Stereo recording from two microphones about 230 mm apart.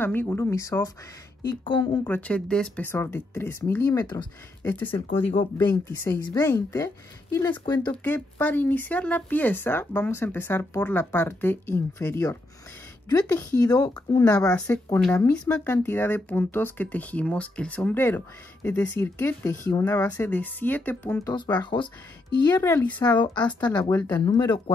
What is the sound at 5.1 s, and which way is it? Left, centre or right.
Speech, left.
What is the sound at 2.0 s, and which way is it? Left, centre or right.
Speech, centre.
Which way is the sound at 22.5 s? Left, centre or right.
Centre.